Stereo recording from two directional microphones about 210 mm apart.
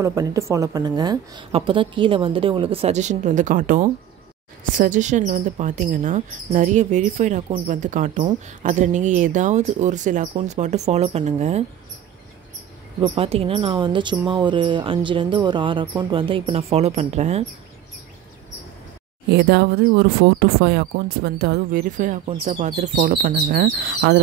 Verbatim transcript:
Follow பண்ணிவிட்டு follow பண்ணுங்கள். அப்போ தான் கீழே வந்துட்டு உங்களுக்கு சஜஷன் வந்து காட்டும். சஜஷனில் வந்து பார்த்திங்கன்னா நிறைய வெரிஃபைடு அக்கௌண்ட் வந்து காட்டும். அதில் நீங்கள் ஏதாவது ஒரு சில அக்கௌண்ட்ஸ் மட்டும் ஃபாலோ பண்ணுங்கள். இப்போ பார்த்திங்கன்னா நான் வந்து சும்மா ஒரு அஞ்சுலேருந்து ஒரு ஆறு அக்கௌண்ட் வந்து இப்போ நான் ஃபாலோ பண்ணுறேன். ஏதாவது ஒரு ஃபோர் டு ஃபைவ் அக்கௌண்ட்ஸ் வந்து அதுவும் வெரிஃபை அக்கௌண்ட்ஸாக பார்த்துட்டு ஃபாலோ பண்ணுங்கள். அதில்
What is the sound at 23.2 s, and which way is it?
Speech, 45° right (ahead or behind).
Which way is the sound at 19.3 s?
50° right (ahead or behind).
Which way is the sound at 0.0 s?
15° right (ahead or behind).